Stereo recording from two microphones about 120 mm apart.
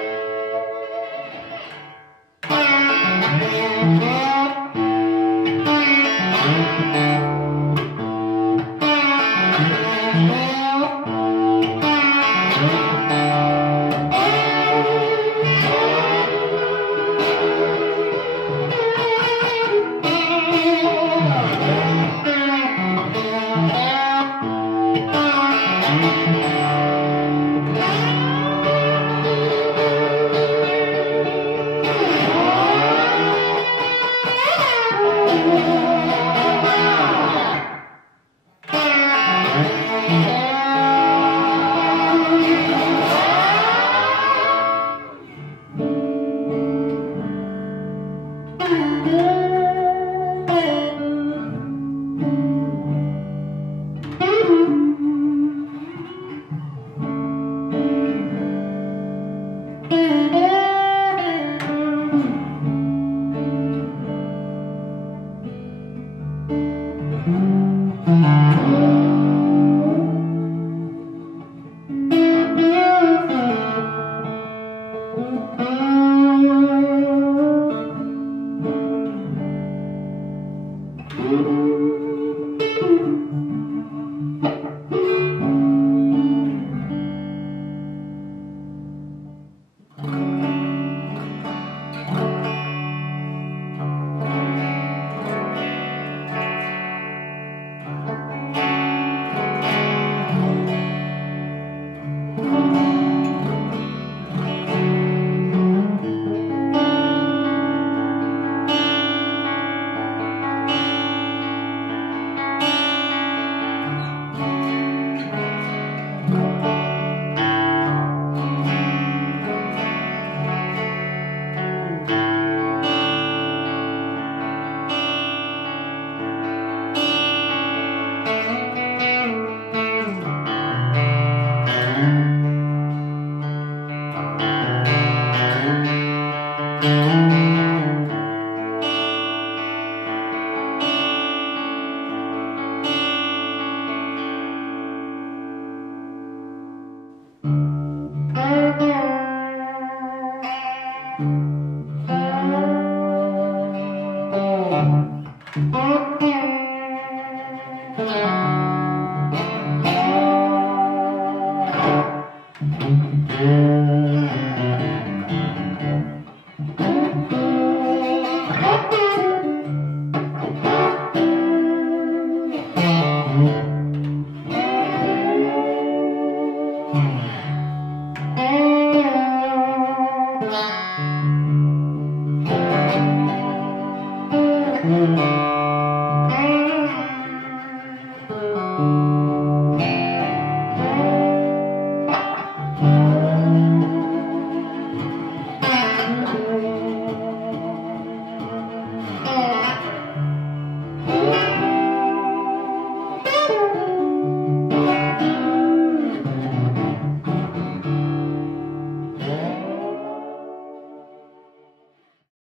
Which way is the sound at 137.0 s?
35° right (ahead or behind).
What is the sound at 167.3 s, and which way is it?
Music, 35° right (ahead or behind).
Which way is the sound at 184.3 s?
35° right (ahead or behind).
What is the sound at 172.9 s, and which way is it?
Music, 30° right (ahead or behind).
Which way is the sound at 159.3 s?
35° right (ahead or behind).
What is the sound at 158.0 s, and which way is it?
Music, 30° right (ahead or behind).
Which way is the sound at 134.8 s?
25° right (ahead or behind).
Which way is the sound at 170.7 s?
35° right (ahead or behind).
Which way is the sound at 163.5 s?
35° right (ahead or behind).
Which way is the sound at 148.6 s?
35° right (ahead or behind).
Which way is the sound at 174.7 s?
30° right (ahead or behind).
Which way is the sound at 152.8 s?
30° right (ahead or behind).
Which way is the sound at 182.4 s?
35° right (ahead or behind).